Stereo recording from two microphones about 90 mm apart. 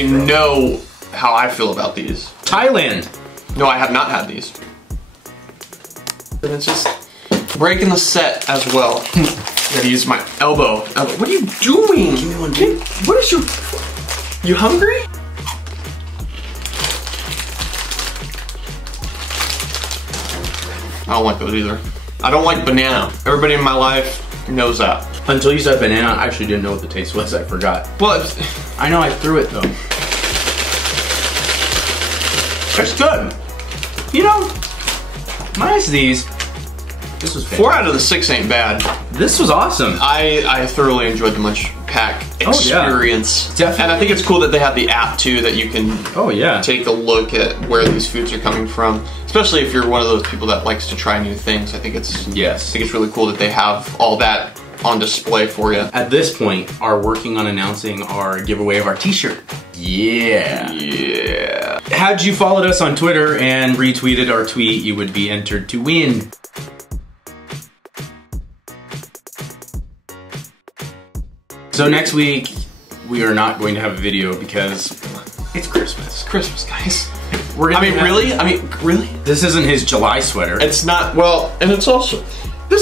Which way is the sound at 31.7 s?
10° right (ahead or behind).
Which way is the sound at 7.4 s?
15° left (ahead or behind).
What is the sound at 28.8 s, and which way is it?
Speech, 5° right (ahead or behind).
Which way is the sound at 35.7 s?
10° right (ahead or behind).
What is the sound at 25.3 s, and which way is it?
Speech, 5° right (ahead or behind).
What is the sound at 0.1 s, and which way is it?
Speech, 5° left (ahead or behind).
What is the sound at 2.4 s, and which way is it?
Speech, 10° right (ahead or behind).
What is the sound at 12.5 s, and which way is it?
Speech, 20° left (ahead or behind).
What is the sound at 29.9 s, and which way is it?
Machine gun, 10° right (ahead or behind).